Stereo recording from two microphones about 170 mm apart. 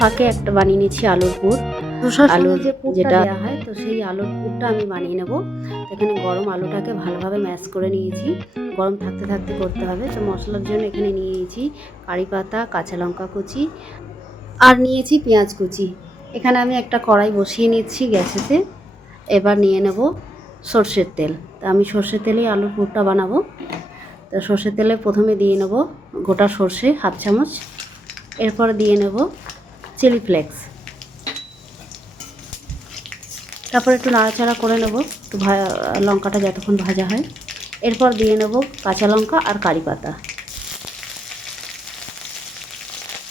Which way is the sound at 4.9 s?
10° right (ahead or behind).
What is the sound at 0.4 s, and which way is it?
A woman's voice, 10° right (ahead or behind).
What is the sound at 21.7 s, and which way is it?
A woman's voice, 10° right (ahead or behind).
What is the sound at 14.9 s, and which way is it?
A woman's voice, 30° right (ahead or behind).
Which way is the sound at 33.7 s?
Centre (ahead or behind).